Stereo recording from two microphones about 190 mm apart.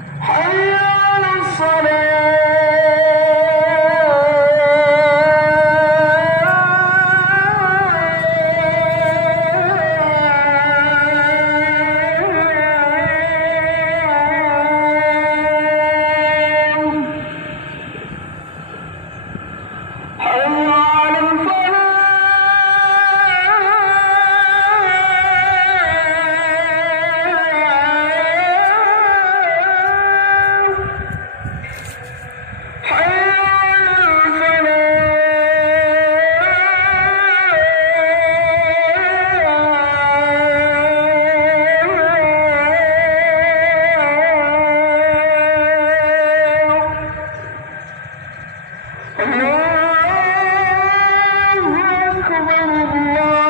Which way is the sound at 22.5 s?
65° right (ahead or behind).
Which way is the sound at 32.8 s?
60° right (ahead or behind).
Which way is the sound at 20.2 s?
35° right (ahead or behind).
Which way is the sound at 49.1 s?
65° right (ahead or behind).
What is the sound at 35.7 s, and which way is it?
Music, 60° right (ahead or behind).